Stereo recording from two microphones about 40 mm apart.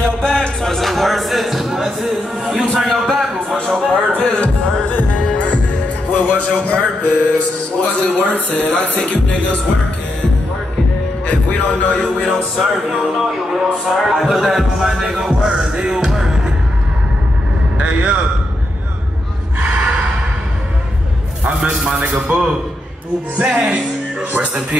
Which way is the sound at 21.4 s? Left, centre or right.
Right.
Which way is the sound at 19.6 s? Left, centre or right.
Right.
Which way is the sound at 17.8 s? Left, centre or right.
Right.